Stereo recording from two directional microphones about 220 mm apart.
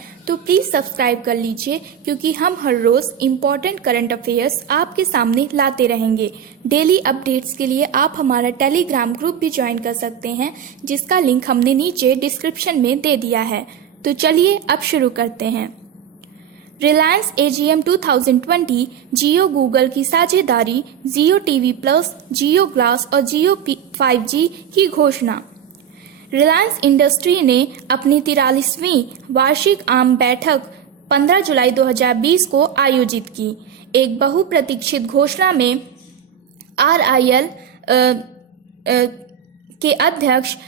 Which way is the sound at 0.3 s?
40° right (ahead or behind).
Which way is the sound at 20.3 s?
50° right (ahead or behind).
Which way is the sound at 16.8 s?
45° right (ahead or behind).